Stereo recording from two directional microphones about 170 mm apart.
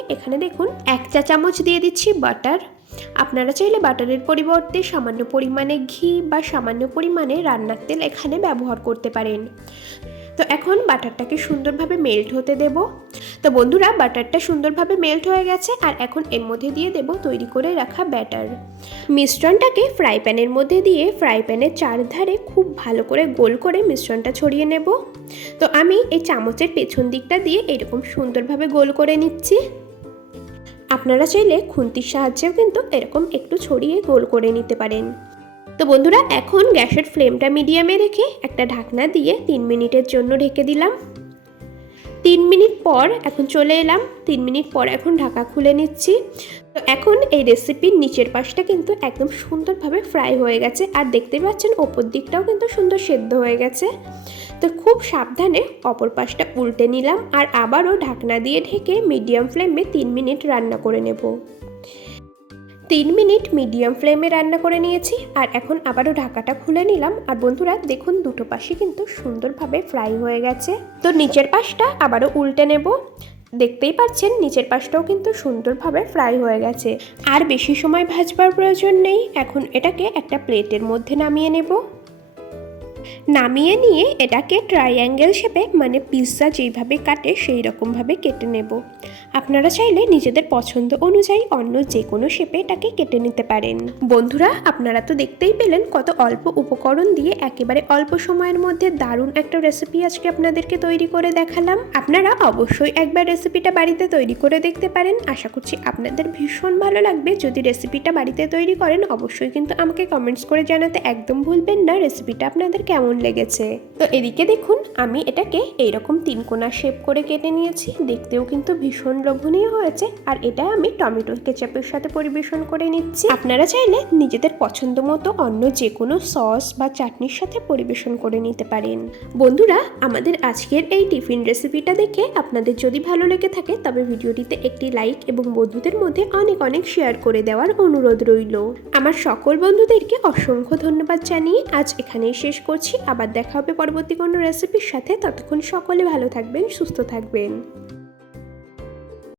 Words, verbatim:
এখানে দেখুন এক চা চামচ দিয়ে দিচ্ছি বাটার। আপনারা চাইলে বাটারের পরিবর্তে সামান্য পরিমাণে ঘি বা সামান্য পরিমাণে রান্নার তেল এখানে ব্যবহার করতে পারেন। তো এখন বাটারটাকে সুন্দরভাবে মেল্ট হতে দেব। তো বন্ধুরা, বাটারটা সুন্দরভাবে মেল্ট হয়ে গেছে, আর এখন এর মধ্যে দিয়ে দেব তৈরি করে রাখা ব্যাটার। মিশ্রণটাকে ফ্রাই প্যানের মধ্যে দিয়ে ফ্রাই প্যানের চারধারে খুব ভালো করে গোল করে মিশ্রণটা ছড়িয়ে নেব। তো আমি এই চামচের পেছন দিকটা দিয়ে এরকম সুন্দরভাবে গোল করে নিচ্ছি। আপনারা চাইলে খুন্তির সাহায্যেও কিন্তু এরকম একটু ছড়িয়ে গোল করে নিতে পারেন। তো বন্ধুরা, এখন গ্যাসের ফ্লেমটা মিডিয়ামে রেখে একটা ঢাকনা দিয়ে তিন মিনিটের জন্য ঢেকে দিলাম। তিন মিনিট পর এখন চলে এলাম। তিন মিনিট পর এখন ঢাকা খুলে নিচ্ছি। তো এখন এই রেসিপির নিচের পাশটা কিন্তু একদম সুন্দরভাবে ফ্রাই হয়ে গেছে, আর দেখতে পাচ্ছেন ওপর দিকটাও কিন্তু সুন্দর সেদ্ধ হয়ে গেছে। তো খুব সাবধানে অপর পাশটা উল্টে নিলাম, আর আবারও ঢাকনা দিয়ে ঢেকে মিডিয়াম ফ্লেমে তিন মিনিট রান্না করে নেব। তিন মিনিট মিডিয়াম ফ্লেমে রান্না করে নিয়েছি, আর এখন আবারও ঢাকাটা খুলে নিলাম। আর বন্ধুরা দেখুন, দুটো পাশই কিন্তু সুন্দরভাবে ফ্রাই হয়ে গেছে। তো নিচের পাশটা আবারও উল্টে নেব। দেখতেই পাচ্ছেন নিচের পাশটাও কিন্তু সুন্দরভাবে ফ্রাই হয়ে গেছে, আর বেশি সময় ভাজবার প্রয়োজন নেই। এখন এটাকে একটা প্লেটের মধ্যে নামিয়ে নেব। নামিয়ে নিয়ে এটাকে ট্রাইঅ্যাঙ্গেল শেপে, মানে পিৎজা যেইভাবে কাটে সেই রকমভাবে কেটে নেব। আপনারা চাইলে নিজেদের পছন্দ অনুযায়ী অন্য যে কোনো শেপে এটাকে কেটে নিতে পারেন। বন্ধুরা, আপনারা তো দেখতেই পেলেন কত অল্প উপকরণ দিয়ে একেবারে অল্প সময়ের মধ্যে দারুণ একটা রেসিপি আজকে আপনাদেরকে তৈরি করে দেখালাম। আপনারা অবশ্যই একবার রেসিপিটা বাড়িতে তৈরি করে দেখতে পারেন। আশা করছি আপনাদের ভীষণ ভালো লাগবে। যদি রেসিপিটা বাড়িতে তৈরি করেন অবশ্যই কিন্তু আমাকে কমেন্টস করে জানাতে একদম ভুলবেন না রেসিপিটা আপনাদের কেমন লেগেছে। তো এদিকে দেখুন, আমি এটাকে এইরকম তিনকোনা শেপ করে কেটে নিয়েছি। দেখতেও কিন্তু ভীষণ লোভনীয় হয়েছে, আর এটা আমি টমেটো কেচাপের সাথে পরিবেশন করে নিচ্ছি। আপনারা চাইলে নিজেদের পছন্দ মতো অন্য যে কোনো সস বা চাটনির সাথে পরিবেশন করে নিতে পারেন। বন্ধুরা, আমাদের আজকের এই টিফিন রেসিপিটা দেখে আপনাদের যদি ভালো লেগে থাকে তবে ভিডিওটিতে একটি লাইক এবং বন্ধুদের মধ্যে অনেক অনেক শেয়ার করে দেওয়ার অনুরোধ রইল। আমার সকল বন্ধুদেরকে অসংখ্য ধন্যবাদ জানিয়ে আজ এখানেই শেষ করছি। আবার দেখা হবে পরবর্তী কোনো রেসিপির সাথে। ততক্ষণ সকলে ভালো থাকবেন, সুস্থ থাকবেন।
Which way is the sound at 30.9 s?
30° right (ahead or behind).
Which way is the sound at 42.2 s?
40° right (ahead or behind).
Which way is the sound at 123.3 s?
35° right (ahead or behind).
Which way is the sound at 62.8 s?
35° right (ahead or behind).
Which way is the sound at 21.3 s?
40° right (ahead or behind).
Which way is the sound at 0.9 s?
45° right (ahead or behind).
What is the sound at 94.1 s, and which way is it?
A woman's voice, 50° right (ahead or behind).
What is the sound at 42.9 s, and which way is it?
A woman's voice, 40° right (ahead or behind).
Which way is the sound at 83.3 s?
50° right (ahead or behind).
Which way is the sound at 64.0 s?
35° right (ahead or behind).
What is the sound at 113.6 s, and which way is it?
A woman's voice, 30° right (ahead or behind).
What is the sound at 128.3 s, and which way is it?
A woman's voice, 40° right (ahead or behind).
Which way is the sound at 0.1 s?
30° right (ahead or behind).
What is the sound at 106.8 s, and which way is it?
A woman's voice, 45° right (ahead or behind).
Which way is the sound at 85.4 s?
50° right (ahead or behind).